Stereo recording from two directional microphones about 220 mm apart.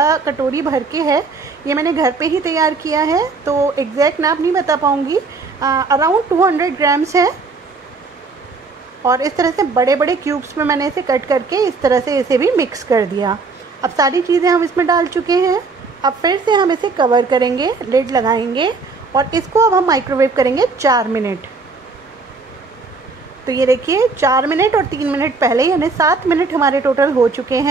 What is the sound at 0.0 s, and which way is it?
A woman's voice, 15° right (ahead or behind).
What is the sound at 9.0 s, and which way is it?
A woman's voice, 15° right (ahead or behind).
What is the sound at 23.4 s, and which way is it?
Speech, 15° right (ahead or behind).